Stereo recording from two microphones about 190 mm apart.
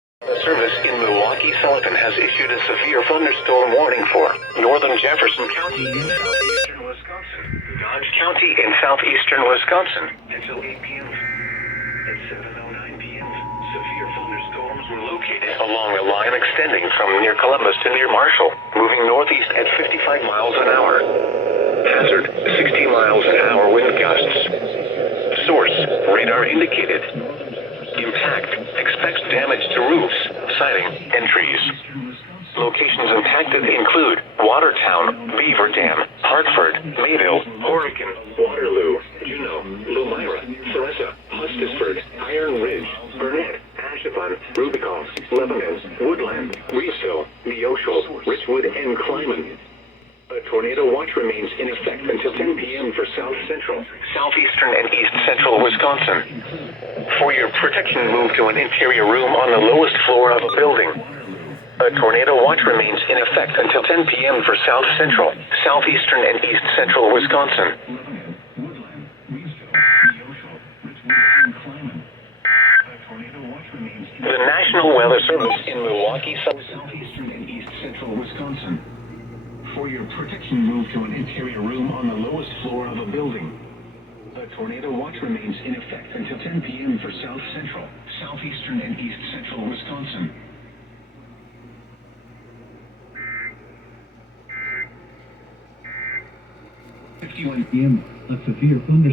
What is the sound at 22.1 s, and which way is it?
Speech, 65° right (ahead or behind).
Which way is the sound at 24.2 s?
25° right (ahead or behind).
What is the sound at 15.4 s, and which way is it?
Speech, 10° left (ahead or behind).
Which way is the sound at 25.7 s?
15° right (ahead or behind).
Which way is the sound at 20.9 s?
30° right (ahead or behind).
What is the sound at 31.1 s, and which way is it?
Speech, 15° left (ahead or behind).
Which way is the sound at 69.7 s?
15° left (ahead or behind).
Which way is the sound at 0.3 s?
25° left (ahead or behind).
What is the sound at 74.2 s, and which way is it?
Speech, 15° left (ahead or behind).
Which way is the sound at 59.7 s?
10° left (ahead or behind).